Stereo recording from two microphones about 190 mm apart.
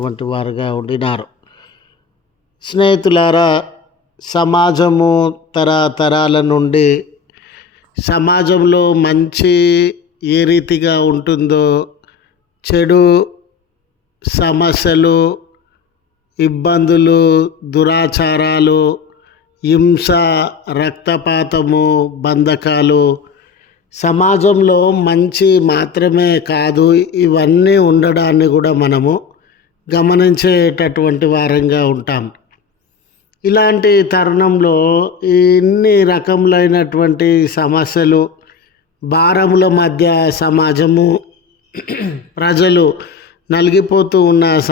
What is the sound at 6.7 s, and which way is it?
Speech, 35° left (ahead or behind).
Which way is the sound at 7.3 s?
60° left (ahead or behind).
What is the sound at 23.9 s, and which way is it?
Speech, 35° left (ahead or behind).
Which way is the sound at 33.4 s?
55° left (ahead or behind).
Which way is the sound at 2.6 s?
25° left (ahead or behind).